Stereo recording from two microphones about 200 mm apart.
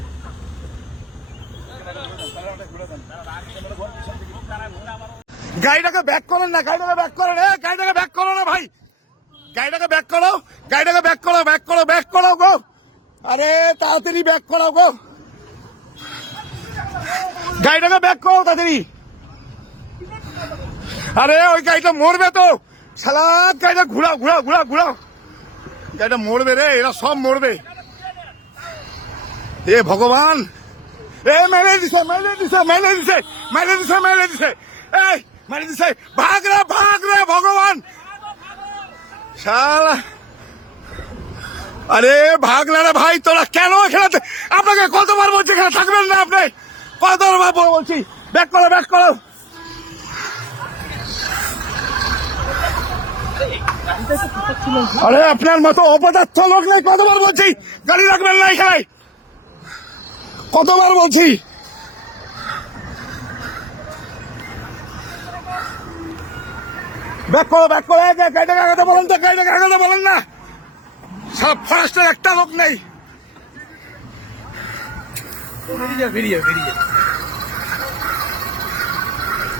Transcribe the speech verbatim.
গাড়িটাকে ব্যাক করেন না, গাড়িটাকে ব্যাক করেন, গাড়িটাকে ব্যাক করো না ভাই, গাড়িটাকে ব্যাক করো, গাড়িটাকে ব্যাক করো, ব্যাক করো, ব্যাক করো গো, আরে তাড়াতাড়ি ব্যাক করো গো, গাড়িটাকে ব্যাক করো তাড়াতাড়ি, আরে ওই গাড়িটা মরবে তো, শালা গাড়িটা ঘুরাও ঘুরাও ঘুরাও ঘুরাও, গাড়িটা মরবে রে, এরা সব মরবে, এ ভগবান, এ মেরে দিছে মেরে দিছে মেরে দিছে মেরে দিছে মেরে দিছে এই মেরে দিছে, ভাগ রে ভাগ রে ভগবান, শালা আরে ভাগ না রে ভাই, তোরা কেন এখানে, আপনাকে কতবার বলছি এখানে থাকবেন না, আপনি কতবার বলছি ব্যাক করো ব্যাক করো, আরে আপনার মতো অপদার্থ লোক নেই, কতবার বলছি গাড়ি রাখবেন না এখানে, কতবার বলছি, ব্যাক করো ব্যাক করো, গাড়িটাকে আগাতে বলেন তো, গাড়িটাকে আগাতে বলেন না, সব ফরেস্টের একটা লোক নেই, বেরিয়ে বেরিয়ে বেরিয়ে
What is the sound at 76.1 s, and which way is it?
Speech, centre (ahead or behind).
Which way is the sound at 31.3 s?
10° left (ahead or behind).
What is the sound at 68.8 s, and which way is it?
A man's voice, 25° left (ahead or behind).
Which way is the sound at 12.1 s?
15° left (ahead or behind).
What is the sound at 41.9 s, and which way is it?
A man's voice, centre (ahead or behind).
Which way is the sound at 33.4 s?
Centre (ahead or behind).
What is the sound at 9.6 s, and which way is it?
A man's voice, 5° right (ahead or behind).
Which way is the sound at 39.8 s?
10° right (ahead or behind).